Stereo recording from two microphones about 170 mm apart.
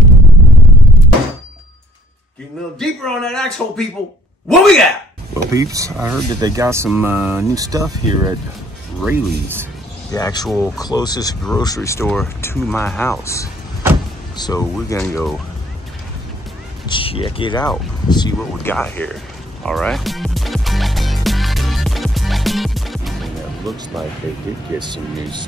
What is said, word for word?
Getting a little deeper on that axe hole, people. What we got? Well, peeps, I heard that they got some uh, new stuff here at Raley's, the actual closest grocery store to my house. So we're gonna go check it out, see what we got here. All right. And it looks like they did get some new stuff.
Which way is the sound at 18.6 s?
10° left (ahead or behind).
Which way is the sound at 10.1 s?
20° left (ahead or behind).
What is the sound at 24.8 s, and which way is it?
Speech, 25° right (ahead or behind).